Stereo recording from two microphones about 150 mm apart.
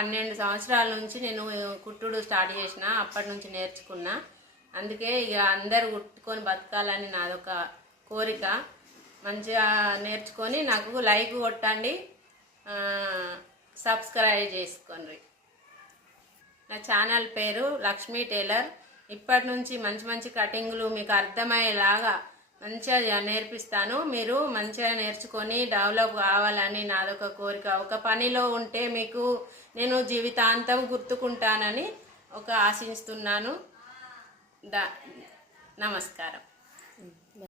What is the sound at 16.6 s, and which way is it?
A woman's voice, 15° right (ahead or behind).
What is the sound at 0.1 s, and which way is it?
A woman's voice, 15° right (ahead or behind).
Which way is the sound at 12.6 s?
15° right (ahead or behind).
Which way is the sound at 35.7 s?
15° right (ahead or behind).